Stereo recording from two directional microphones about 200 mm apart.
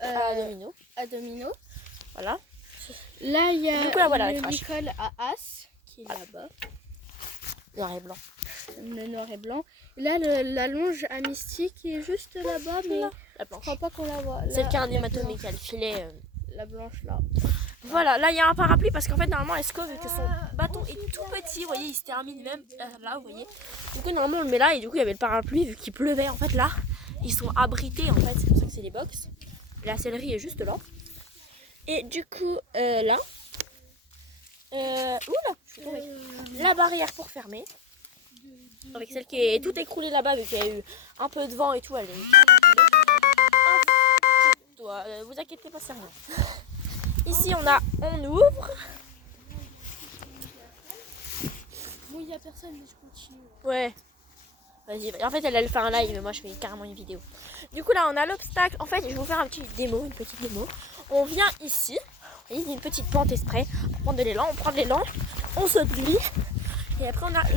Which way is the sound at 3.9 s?
15° right (ahead or behind).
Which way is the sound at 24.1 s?
25° right (ahead or behind).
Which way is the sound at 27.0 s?
5° right (ahead or behind).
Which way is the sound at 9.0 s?
20° right (ahead or behind).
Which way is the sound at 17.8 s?
5° right (ahead or behind).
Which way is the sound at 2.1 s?
20° right (ahead or behind).